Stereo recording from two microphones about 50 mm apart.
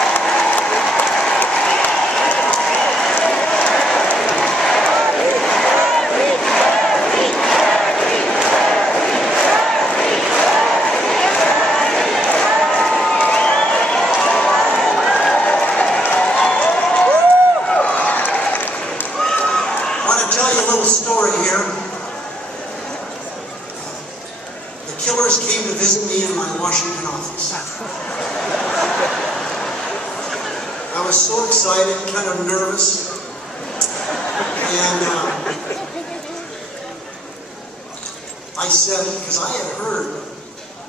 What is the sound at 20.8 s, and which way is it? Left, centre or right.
A man's voice, left.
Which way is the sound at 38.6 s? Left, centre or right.
Centre.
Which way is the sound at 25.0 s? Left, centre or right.
Centre.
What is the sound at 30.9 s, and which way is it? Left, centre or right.
A man's voice, left.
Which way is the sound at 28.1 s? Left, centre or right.
Centre.